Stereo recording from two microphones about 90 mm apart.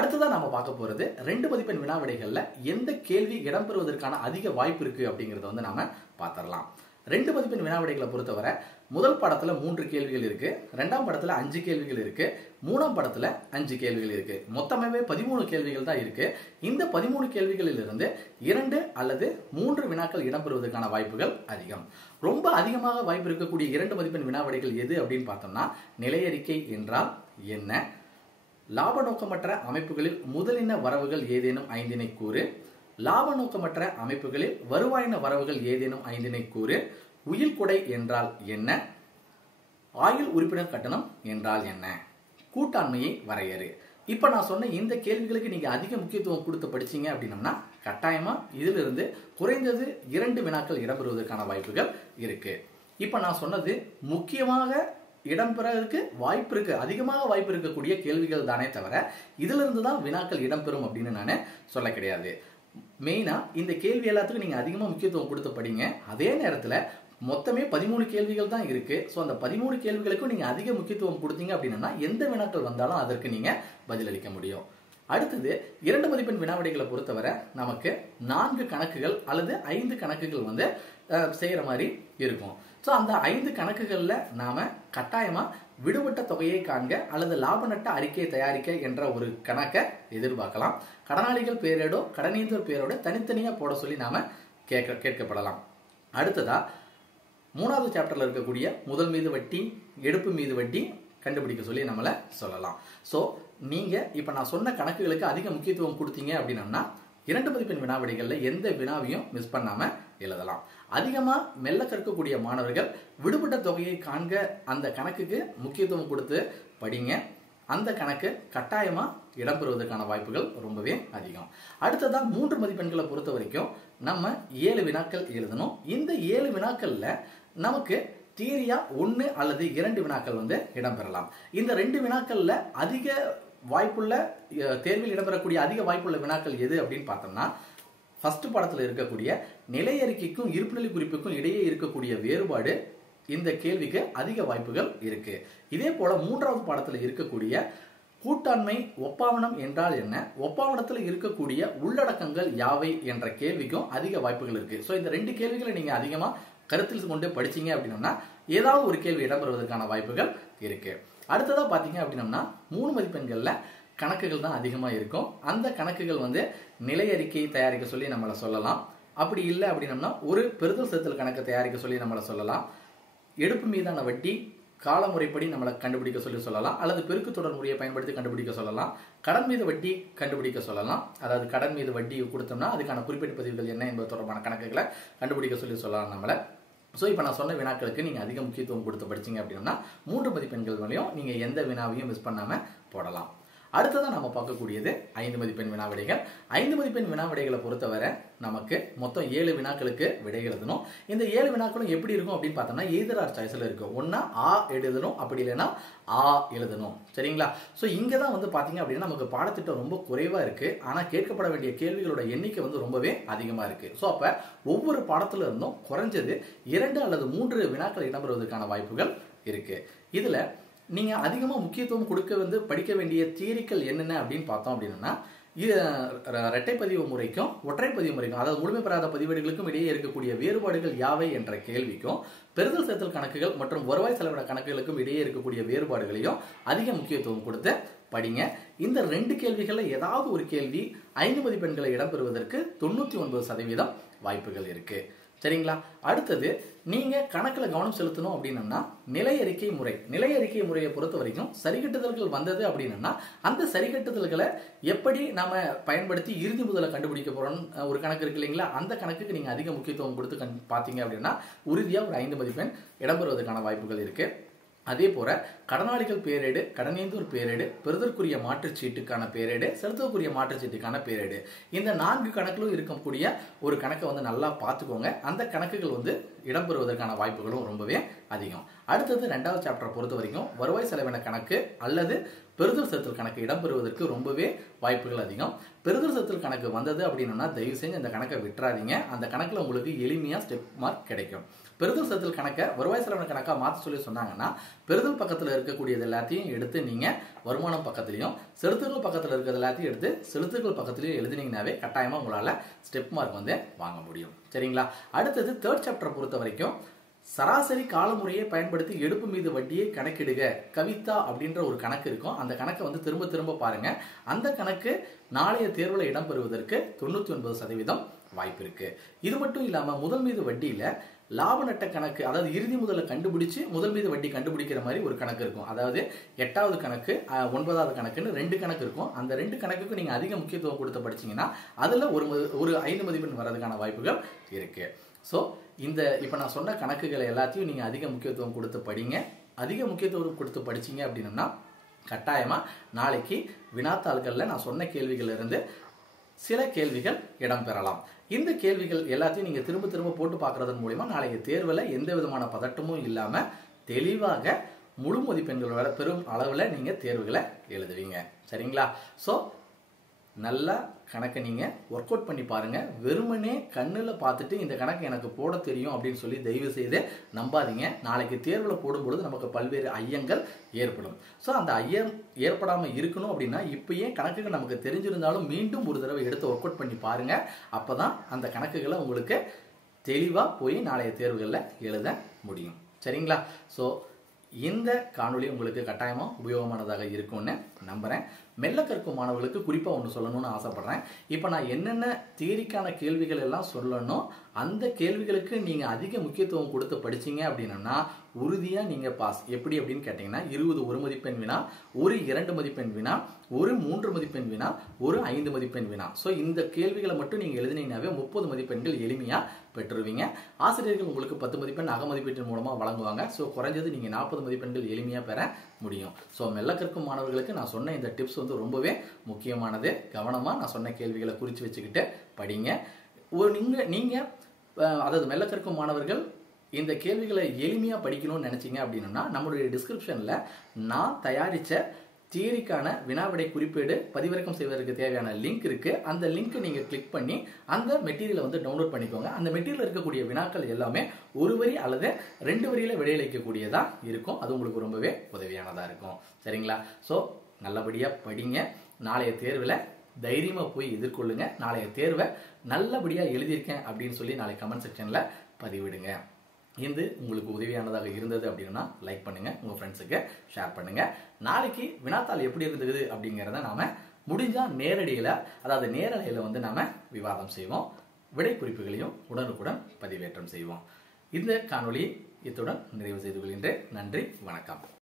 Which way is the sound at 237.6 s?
Centre (ahead or behind).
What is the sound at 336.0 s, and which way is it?
Speech, centre (ahead or behind).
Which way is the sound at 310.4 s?
Centre (ahead or behind).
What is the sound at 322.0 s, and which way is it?
Speech, centre (ahead or behind).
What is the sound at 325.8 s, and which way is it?
Speech, centre (ahead or behind).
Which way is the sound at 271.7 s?
Centre (ahead or behind).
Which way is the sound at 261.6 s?
Centre (ahead or behind).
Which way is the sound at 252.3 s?
Centre (ahead or behind).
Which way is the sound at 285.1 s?
5° right (ahead or behind).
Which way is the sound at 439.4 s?
20° right (ahead or behind).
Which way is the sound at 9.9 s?
Centre (ahead or behind).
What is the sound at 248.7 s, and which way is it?
Speech, centre (ahead or behind).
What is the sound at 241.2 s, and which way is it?
Speech, 5° right (ahead or behind).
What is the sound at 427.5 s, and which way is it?
Speech, centre (ahead or behind).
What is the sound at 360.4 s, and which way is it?
Speech, 5° right (ahead or behind).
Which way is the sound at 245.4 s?
Centre (ahead or behind).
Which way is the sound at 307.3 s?
Centre (ahead or behind).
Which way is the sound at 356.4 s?
Centre (ahead or behind).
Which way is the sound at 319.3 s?
Centre (ahead or behind).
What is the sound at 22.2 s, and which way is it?
Speech, centre (ahead or behind).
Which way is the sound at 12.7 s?
Centre (ahead or behind).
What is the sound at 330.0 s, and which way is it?
Speech, centre (ahead or behind).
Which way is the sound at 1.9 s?
5° right (ahead or behind).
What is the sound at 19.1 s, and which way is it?
Speech, 5° left (ahead or behind).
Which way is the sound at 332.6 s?
Centre (ahead or behind).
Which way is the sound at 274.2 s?
Centre (ahead or behind).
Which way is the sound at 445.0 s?
15° right (ahead or behind).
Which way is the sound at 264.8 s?
Centre (ahead or behind).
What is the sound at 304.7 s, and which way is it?
Speech, centre (ahead or behind).